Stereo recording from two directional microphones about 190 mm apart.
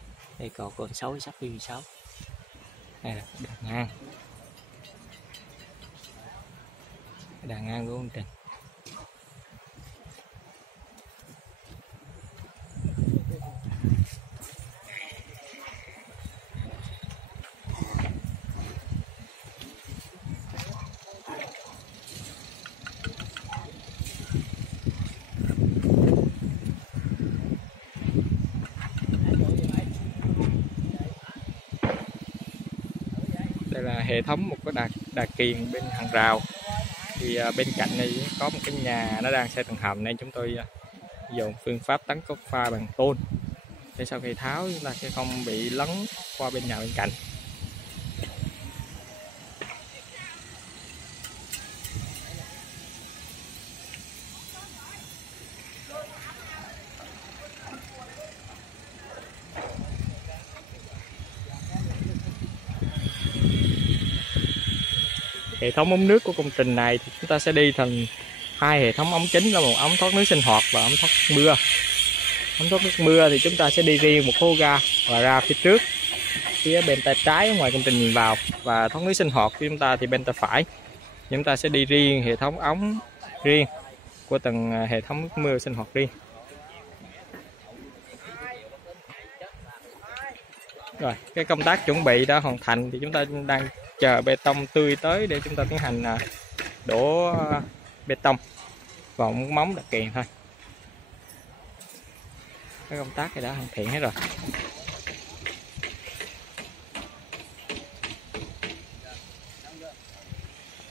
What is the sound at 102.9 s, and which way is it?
Speech, 5° left (ahead or behind).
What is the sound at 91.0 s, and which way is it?
Speech, 10° left (ahead or behind).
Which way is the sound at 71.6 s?
50° left (ahead or behind).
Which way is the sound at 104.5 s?
50° left (ahead or behind).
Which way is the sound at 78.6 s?
5° right (ahead or behind).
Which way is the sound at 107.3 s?
40° left (ahead or behind).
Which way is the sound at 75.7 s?
50° left (ahead or behind).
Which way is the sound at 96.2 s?
60° right (ahead or behind).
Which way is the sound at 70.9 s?
50° left (ahead or behind).